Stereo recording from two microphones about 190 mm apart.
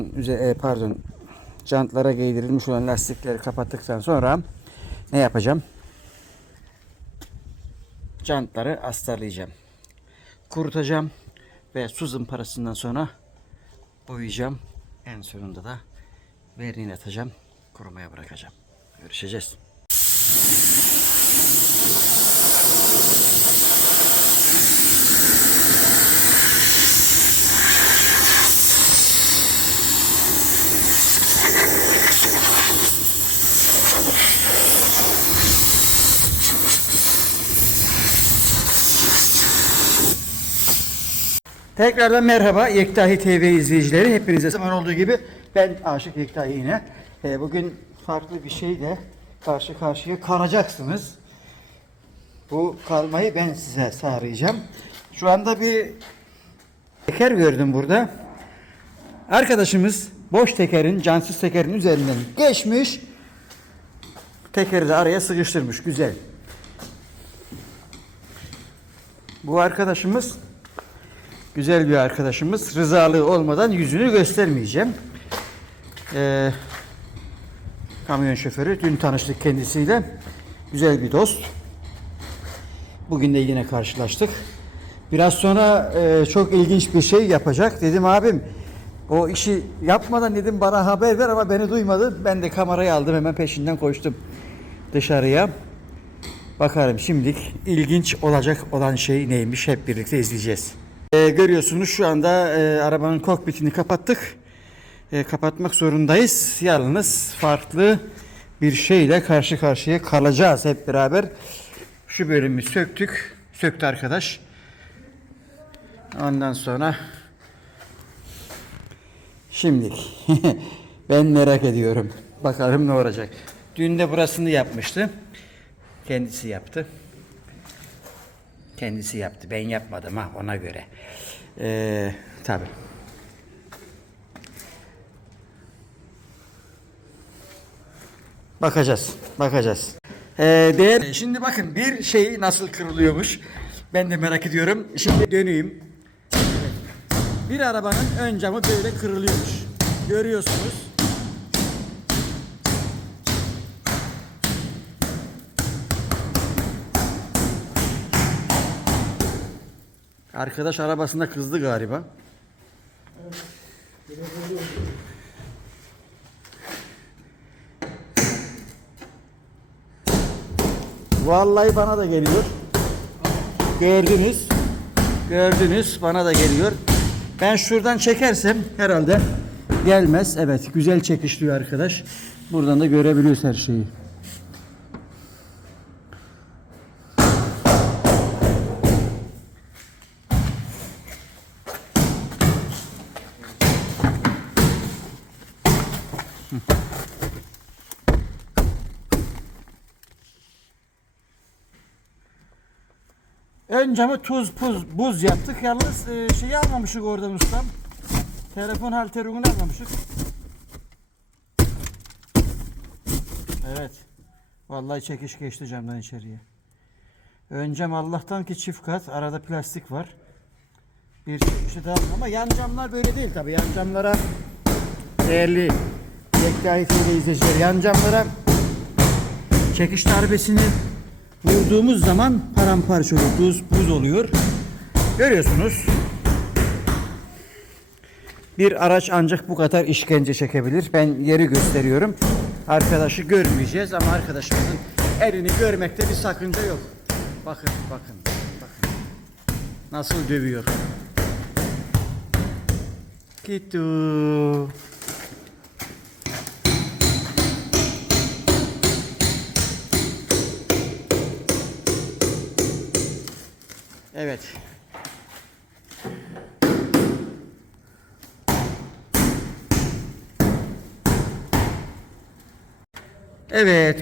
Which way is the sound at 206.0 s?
30° left (ahead or behind).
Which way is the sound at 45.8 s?
10° right (ahead or behind).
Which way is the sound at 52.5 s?
25° right (ahead or behind).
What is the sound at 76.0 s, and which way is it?
Speech, centre (ahead or behind).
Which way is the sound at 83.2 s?
45° right (ahead or behind).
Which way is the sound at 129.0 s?
Centre (ahead or behind).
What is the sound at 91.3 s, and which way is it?
A man's voice, 20° left (ahead or behind).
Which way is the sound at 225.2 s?
5° left (ahead or behind).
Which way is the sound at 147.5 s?
5° left (ahead or behind).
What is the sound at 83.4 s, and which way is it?
A man's voice, 30° right (ahead or behind).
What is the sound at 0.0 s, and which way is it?
A man's voice, 20° right (ahead or behind).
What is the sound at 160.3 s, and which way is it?
A man's voice, 10° right (ahead or behind).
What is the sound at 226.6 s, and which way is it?
Speech, 20° right (ahead or behind).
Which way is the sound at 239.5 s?
30° left (ahead or behind).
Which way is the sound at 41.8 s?
10° left (ahead or behind).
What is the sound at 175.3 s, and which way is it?
A man's voice, 10° right (ahead or behind).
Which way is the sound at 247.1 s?
Centre (ahead or behind).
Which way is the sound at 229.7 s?
10° right (ahead or behind).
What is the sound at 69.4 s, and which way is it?
Speech, 10° right (ahead or behind).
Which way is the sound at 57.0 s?
5° right (ahead or behind).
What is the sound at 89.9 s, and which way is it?
A man's voice, 15° left (ahead or behind).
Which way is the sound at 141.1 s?
5° right (ahead or behind).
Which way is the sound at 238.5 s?
Centre (ahead or behind).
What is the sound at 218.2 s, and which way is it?
Speech, 35° left (ahead or behind).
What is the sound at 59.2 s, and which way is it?
A man's voice, centre (ahead or behind).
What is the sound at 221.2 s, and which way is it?
Speech, 35° left (ahead or behind).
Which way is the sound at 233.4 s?
40° right (ahead or behind).